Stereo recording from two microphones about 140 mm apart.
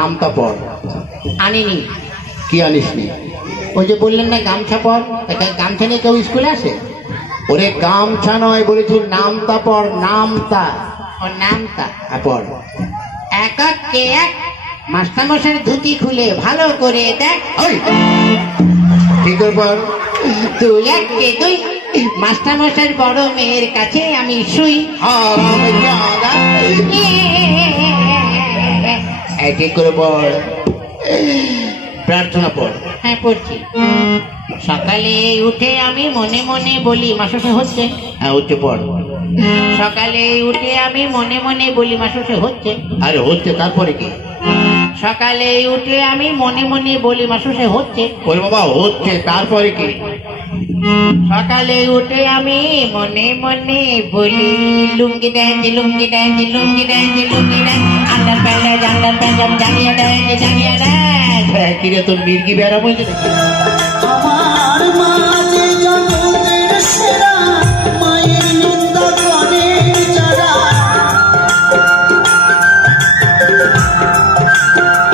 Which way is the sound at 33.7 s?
20° left (ahead or behind).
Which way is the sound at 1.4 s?
20° left (ahead or behind).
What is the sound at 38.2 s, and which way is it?
Mantra, 15° left (ahead or behind).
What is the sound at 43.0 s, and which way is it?
Mantra, 15° left (ahead or behind).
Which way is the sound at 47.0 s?
15° left (ahead or behind).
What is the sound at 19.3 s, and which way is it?
Speech, 20° left (ahead or behind).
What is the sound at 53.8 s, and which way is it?
Mantra, 15° left (ahead or behind).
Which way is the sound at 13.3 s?
20° left (ahead or behind).